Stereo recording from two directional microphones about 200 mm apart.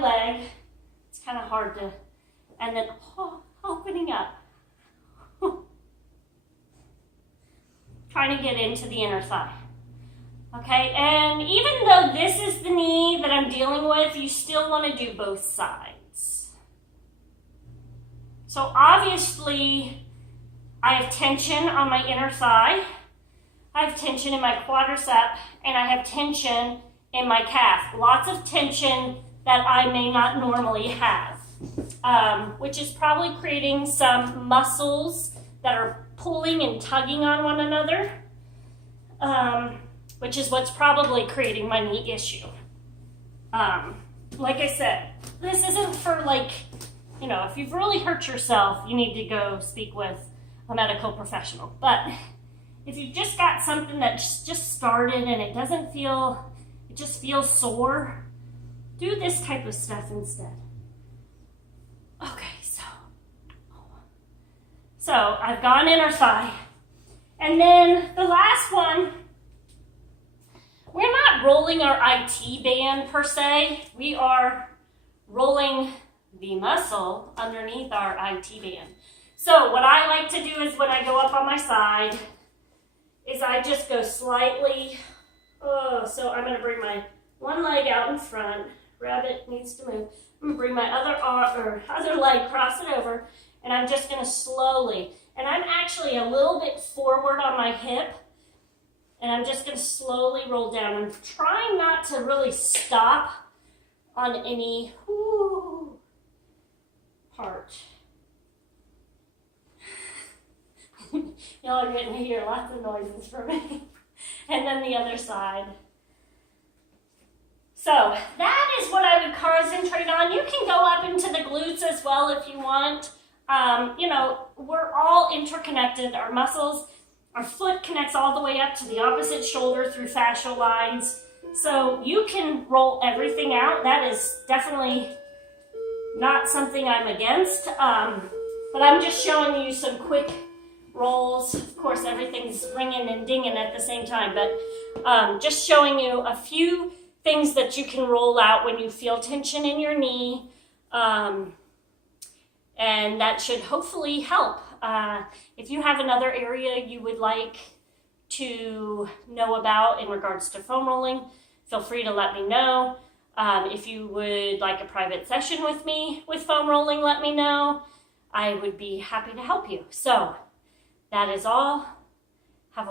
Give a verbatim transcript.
leg. It's kind of hard to, and then oh, opening up. Trying to get into the inner thigh. Okay, and even though this is the knee that I'm dealing with, you still want to do both sides. So obviously, I have tension on my inner thigh, I have tension in my quadricep, and I have tension in my calf. Lots of tension that I may not normally have, um, which is probably creating some muscles that are pulling and tugging on one another, um, which is what's probably creating my knee issue. Um, like I said, this isn't for like, you know, if you've really hurt yourself, you need to go speak with a medical professional. But if you've just got something that just started and it doesn't feel, it just feels sore, do this type of stuff instead. Okay, so, so I've gone inner thigh. And then the last one, we're not rolling our I T band per se. We are rolling the muscle underneath our I T band. So what I like to do is when I go up on my side, is I just go slightly, oh, so I'm gonna bring my one leg out in front. Rabbit needs to move. I'm gonna bring my other arm, or other leg, cross it over, and I'm just gonna slowly, and I'm actually a little bit forward on my hip, and I'm just gonna slowly roll down. I'm trying not to really stop on any whoo, part. Y'all are getting to hear lots of noises from me. And then the other side. So that is what I would concentrate on. You can go up into the glutes as well if you want. Um, you know, we're all interconnected. Our muscles, our foot connects all the way up to the opposite shoulder through fascial lines. So you can roll everything out. That is definitely not something I'm against. Um, but I'm just showing you some quick rolls. Of course, everything's ringing and dinging at the same time, but um, just showing you a few things that you can roll out when you feel tension in your knee, um, and that should hopefully help. Uh, if you have another area you would like to know about in regards to foam rolling, feel free to let me know. Um, if you would like a private session with me with foam rolling, let me know. I would be happy to help you. So that is all.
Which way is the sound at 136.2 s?
10° right (ahead or behind).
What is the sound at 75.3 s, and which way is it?
A woman's voice, centre (ahead or behind).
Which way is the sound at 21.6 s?
5° left (ahead or behind).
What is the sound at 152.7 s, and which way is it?
A woman's voice, centre (ahead or behind).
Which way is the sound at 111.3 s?
20° left (ahead or behind).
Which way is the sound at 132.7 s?
5° right (ahead or behind).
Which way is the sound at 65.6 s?
5° right (ahead or behind).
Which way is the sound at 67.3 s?
5° right (ahead or behind).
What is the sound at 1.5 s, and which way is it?
Speech, 5° left (ahead or behind).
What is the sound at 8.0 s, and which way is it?
A woman's voice, 5° left (ahead or behind).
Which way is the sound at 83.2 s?
15° left (ahead or behind).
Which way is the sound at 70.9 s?
5° right (ahead or behind).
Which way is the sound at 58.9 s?
5° right (ahead or behind).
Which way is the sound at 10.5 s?
5° left (ahead or behind).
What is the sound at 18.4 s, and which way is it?
A woman's voice, 5° left (ahead or behind).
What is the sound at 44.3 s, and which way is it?
A woman's voice, centre (ahead or behind).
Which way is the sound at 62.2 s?
5° right (ahead or behind).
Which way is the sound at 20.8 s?
10° left (ahead or behind).